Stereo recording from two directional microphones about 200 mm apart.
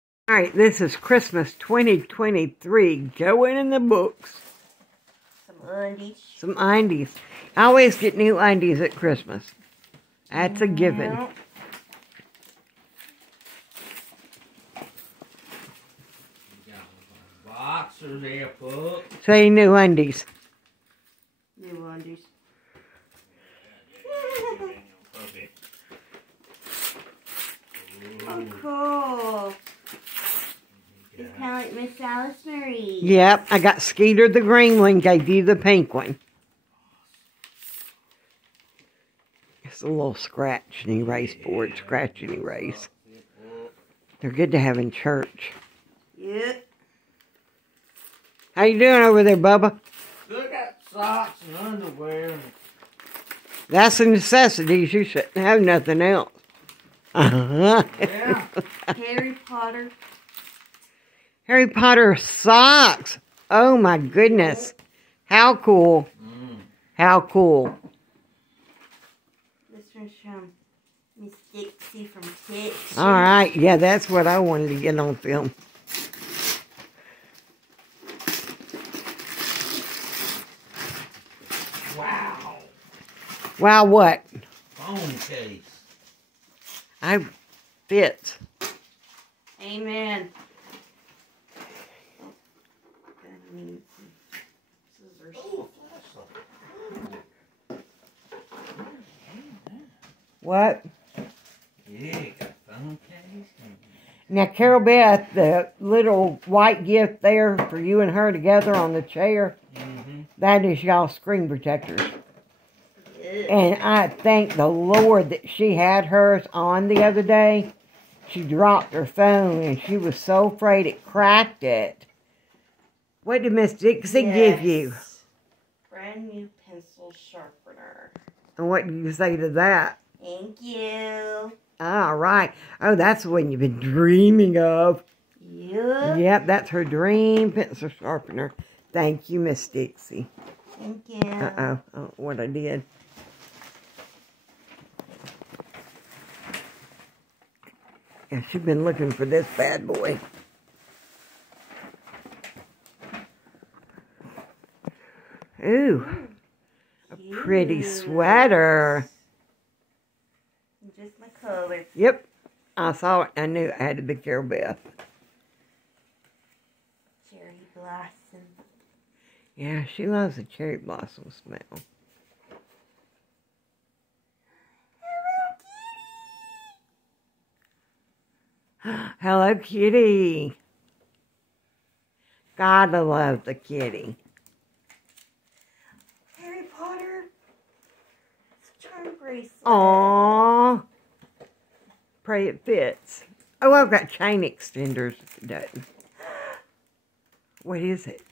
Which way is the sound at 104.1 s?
5° right (ahead or behind).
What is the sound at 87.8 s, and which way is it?
Speech, 5° left (ahead or behind).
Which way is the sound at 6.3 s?
10° left (ahead or behind).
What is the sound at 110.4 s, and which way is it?
Speech, 10° right (ahead or behind).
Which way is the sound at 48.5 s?
Centre (ahead or behind).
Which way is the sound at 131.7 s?
5° right (ahead or behind).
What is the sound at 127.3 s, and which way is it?
Speech, centre (ahead or behind).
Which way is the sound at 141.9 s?
10° right (ahead or behind).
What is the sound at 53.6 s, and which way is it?
Speech, 5° left (ahead or behind).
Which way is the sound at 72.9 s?
5° left (ahead or behind).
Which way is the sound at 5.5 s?
Centre (ahead or behind).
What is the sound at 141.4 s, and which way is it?
Speech, 20° right (ahead or behind).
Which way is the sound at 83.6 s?
5° left (ahead or behind).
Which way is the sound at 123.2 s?
Centre (ahead or behind).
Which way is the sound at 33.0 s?
5° left (ahead or behind).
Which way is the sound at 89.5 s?
5° left (ahead or behind).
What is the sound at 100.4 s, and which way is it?
Speech, 15° right (ahead or behind).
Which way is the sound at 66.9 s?
Centre (ahead or behind).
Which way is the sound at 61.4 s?
5° left (ahead or behind).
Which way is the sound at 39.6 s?
5° left (ahead or behind).